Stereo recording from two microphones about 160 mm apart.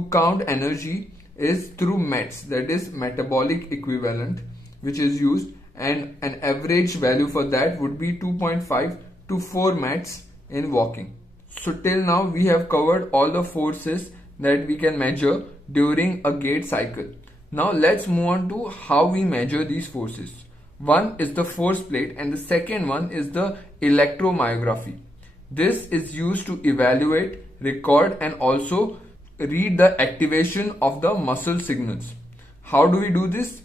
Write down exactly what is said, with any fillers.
To count energy is through M E T S, that is metabolic equivalent, which is used, and an average value for that would be two point five to four M E T S in walking. So till now we have covered all the forces that we can measure during a gait cycle. Now let's move on to how we measure these forces. One is the force plate and the second one is the electromyography. This is used to evaluate, record and also read the activation of the muscle signals. How do we do this?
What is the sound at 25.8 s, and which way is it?
Speech, 10° left (ahead or behind).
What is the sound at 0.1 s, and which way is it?
A man's voice, 20° left (ahead or behind).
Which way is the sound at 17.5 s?
10° left (ahead or behind).